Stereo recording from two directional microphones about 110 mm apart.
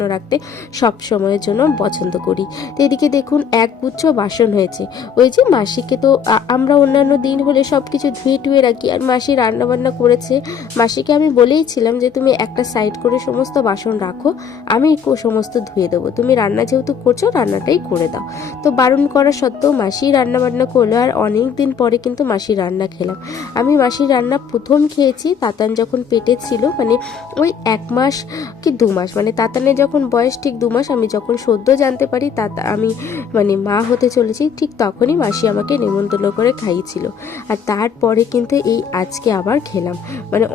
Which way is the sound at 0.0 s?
35° left (ahead or behind).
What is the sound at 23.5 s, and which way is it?
A woman's voice, 25° left (ahead or behind).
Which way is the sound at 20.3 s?
25° left (ahead or behind).